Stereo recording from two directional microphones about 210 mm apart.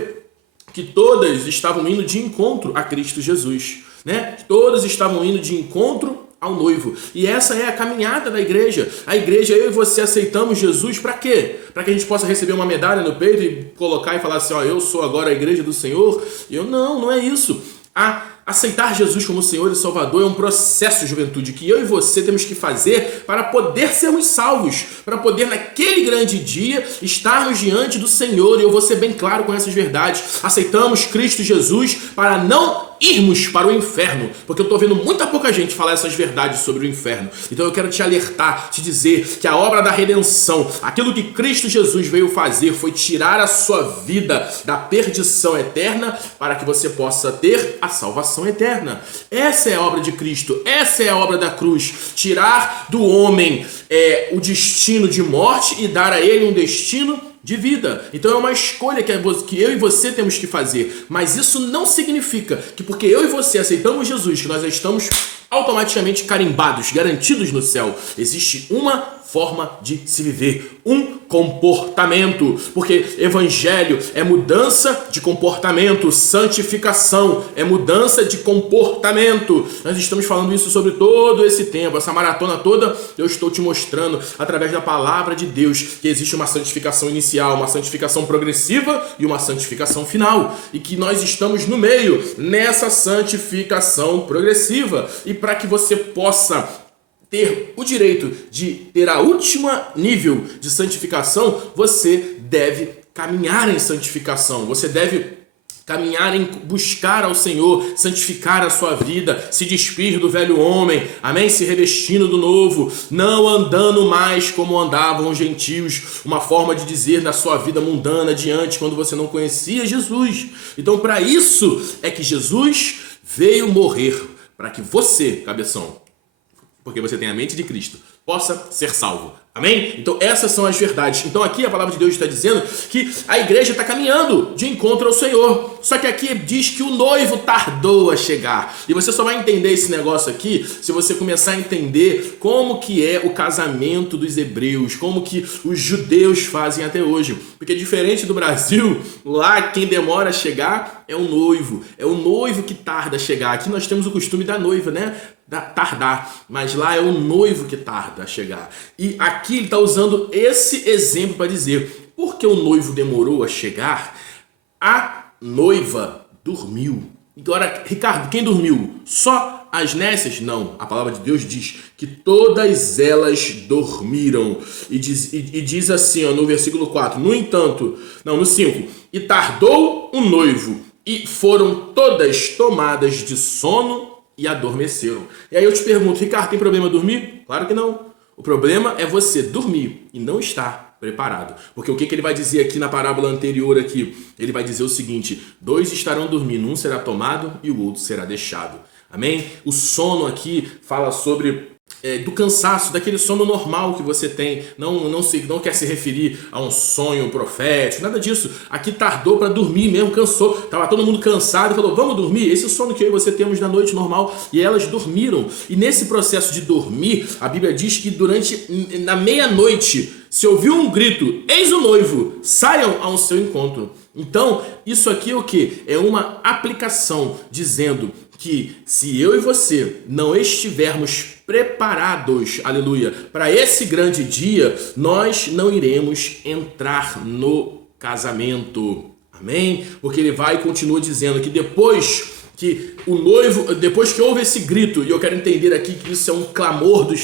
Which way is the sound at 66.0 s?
15° right (ahead or behind).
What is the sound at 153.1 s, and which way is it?
Speech, 15° right (ahead or behind).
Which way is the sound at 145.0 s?
10° right (ahead or behind).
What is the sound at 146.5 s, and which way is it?
Speech, 15° right (ahead or behind).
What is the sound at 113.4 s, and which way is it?
Speech, 15° right (ahead or behind).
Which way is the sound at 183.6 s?
15° right (ahead or behind).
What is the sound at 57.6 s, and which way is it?
Speech, 15° right (ahead or behind).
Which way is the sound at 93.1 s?
15° right (ahead or behind).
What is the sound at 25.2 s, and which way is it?
Speech, 10° right (ahead or behind).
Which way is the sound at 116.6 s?
10° right (ahead or behind).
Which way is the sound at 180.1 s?
15° right (ahead or behind).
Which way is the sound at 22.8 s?
15° right (ahead or behind).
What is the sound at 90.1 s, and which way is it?
A man's voice, 15° right (ahead or behind).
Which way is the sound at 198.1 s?
10° right (ahead or behind).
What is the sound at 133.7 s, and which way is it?
Speech, 15° right (ahead or behind).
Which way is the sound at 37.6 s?
15° right (ahead or behind).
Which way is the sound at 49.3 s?
15° right (ahead or behind).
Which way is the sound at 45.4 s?
10° right (ahead or behind).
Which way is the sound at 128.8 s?
15° right (ahead or behind).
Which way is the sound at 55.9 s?
10° right (ahead or behind).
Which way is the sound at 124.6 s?
15° right (ahead or behind).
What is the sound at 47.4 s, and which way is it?
Speech, 15° right (ahead or behind).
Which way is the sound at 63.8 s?
10° right (ahead or behind).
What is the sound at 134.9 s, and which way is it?
A man's voice, 15° right (ahead or behind).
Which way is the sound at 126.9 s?
15° right (ahead or behind).